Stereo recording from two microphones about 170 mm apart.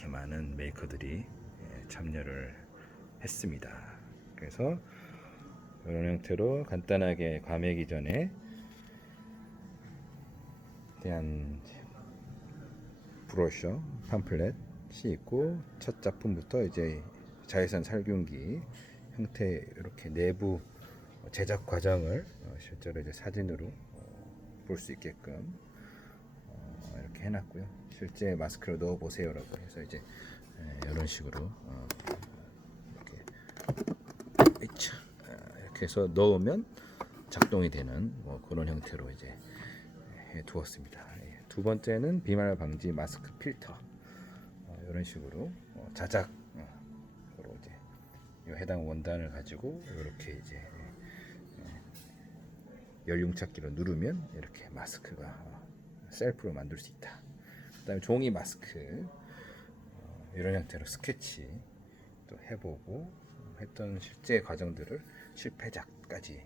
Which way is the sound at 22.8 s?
15° left (ahead or behind).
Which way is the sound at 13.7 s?
15° left (ahead or behind).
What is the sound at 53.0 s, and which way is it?
Speech, 20° left (ahead or behind).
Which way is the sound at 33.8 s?
15° left (ahead or behind).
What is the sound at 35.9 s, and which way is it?
Speech, 30° left (ahead or behind).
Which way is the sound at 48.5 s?
20° left (ahead or behind).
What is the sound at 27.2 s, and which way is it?
Speech, 15° left (ahead or behind).